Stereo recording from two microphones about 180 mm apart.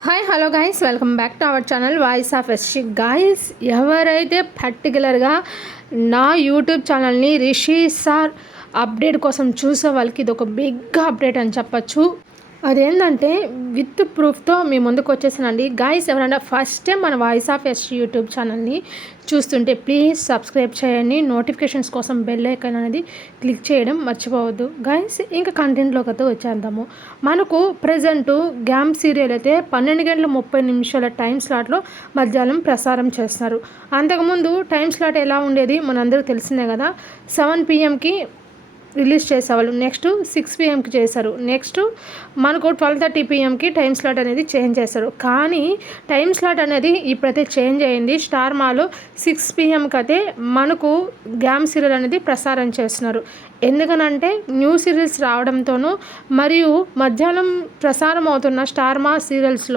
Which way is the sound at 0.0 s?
20° right (ahead or behind).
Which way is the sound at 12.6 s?
15° right (ahead or behind).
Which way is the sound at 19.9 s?
5° right (ahead or behind).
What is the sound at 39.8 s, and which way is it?
A woman's voice, 5° right (ahead or behind).